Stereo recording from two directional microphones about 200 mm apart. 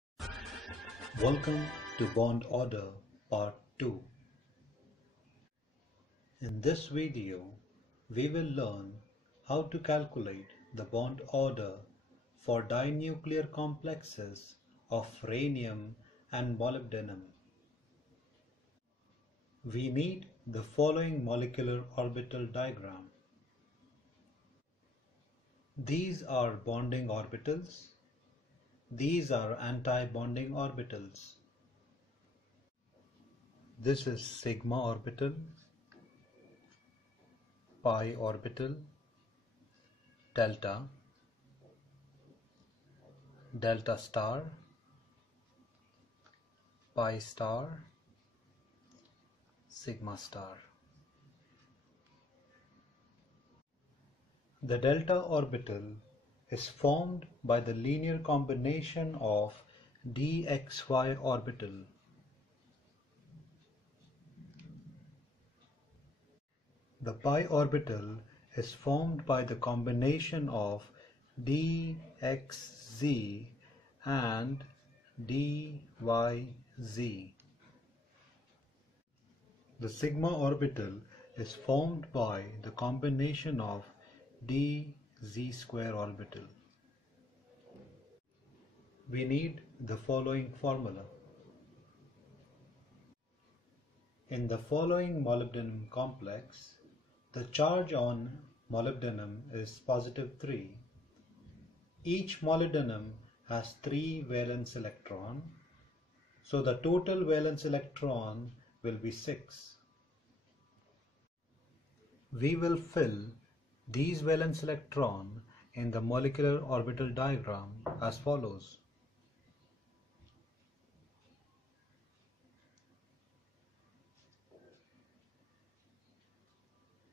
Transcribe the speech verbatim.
Welcome to Bond Order Part two. In this video, we will learn how to calculate the bond order for dinuclear complexes of rhenium and molybdenum. We need the following molecular orbital diagram. These are bonding orbitals. These are anti-bonding orbitals. This is sigma orbital, pi orbital, delta, delta star, pi star, sigma star. The delta orbital is formed by the linear combination of d x y orbital. The pi orbital is formed by the combination of d x z and d y z. The sigma orbital is formed by the combination of d z square orbital. We need the following formula. In the following molybdenum complex, the charge on molybdenum is positive three. Each molybdenum has three valence electrons, so the total valence electron will be six. We will fill these valence electrons in the molecular orbital diagram as follows.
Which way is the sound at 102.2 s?
30° left (ahead or behind).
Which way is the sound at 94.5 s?
30° left (ahead or behind).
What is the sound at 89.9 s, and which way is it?
Speech, 40° left (ahead or behind).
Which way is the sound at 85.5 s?
20° left (ahead or behind).